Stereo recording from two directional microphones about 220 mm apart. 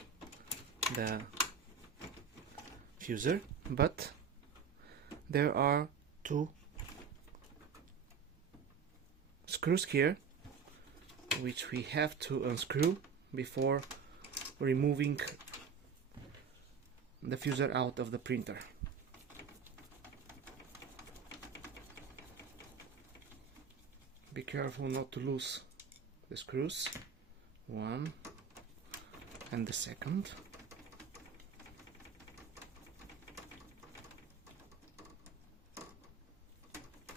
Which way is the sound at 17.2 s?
50° right (ahead or behind).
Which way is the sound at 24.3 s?
50° right (ahead or behind).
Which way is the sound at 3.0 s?
40° right (ahead or behind).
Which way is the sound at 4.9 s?
45° right (ahead or behind).